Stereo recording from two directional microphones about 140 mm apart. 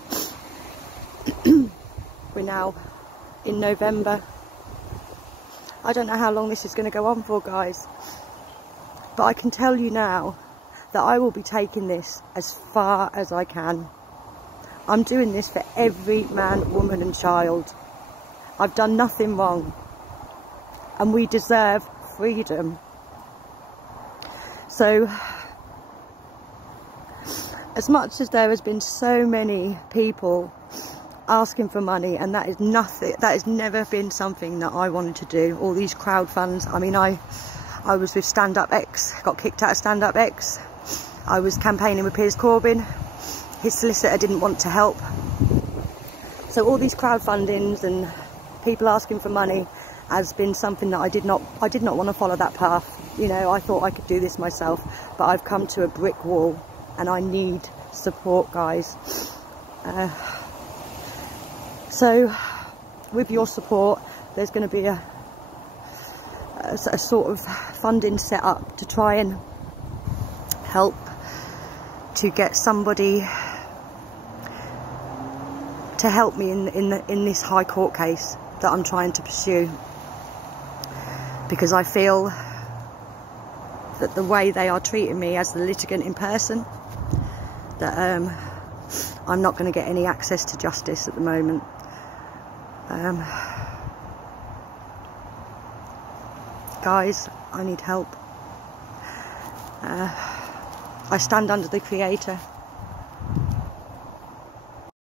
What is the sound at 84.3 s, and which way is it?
Speech, 15° left (ahead or behind).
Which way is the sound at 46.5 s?
20° left (ahead or behind).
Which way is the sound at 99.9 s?
20° left (ahead or behind).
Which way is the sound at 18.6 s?
20° left (ahead or behind).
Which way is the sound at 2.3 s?
25° left (ahead or behind).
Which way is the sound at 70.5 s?
20° left (ahead or behind).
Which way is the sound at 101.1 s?
25° left (ahead or behind).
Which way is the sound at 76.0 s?
20° left (ahead or behind).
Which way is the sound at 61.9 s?
25° left (ahead or behind).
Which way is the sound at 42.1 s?
20° left (ahead or behind).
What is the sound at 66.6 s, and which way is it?
Speech, 20° left (ahead or behind).